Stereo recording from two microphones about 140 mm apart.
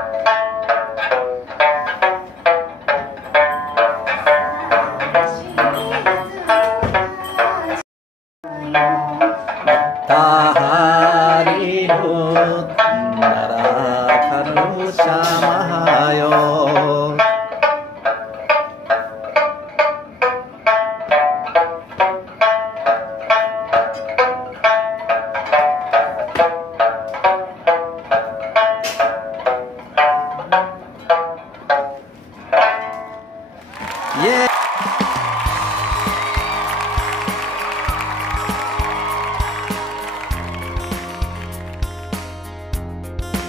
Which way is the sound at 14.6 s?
20° right (ahead or behind).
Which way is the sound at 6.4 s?
5° right (ahead or behind).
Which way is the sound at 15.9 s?
20° right (ahead or behind).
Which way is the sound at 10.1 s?
20° right (ahead or behind).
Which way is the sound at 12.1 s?
20° right (ahead or behind).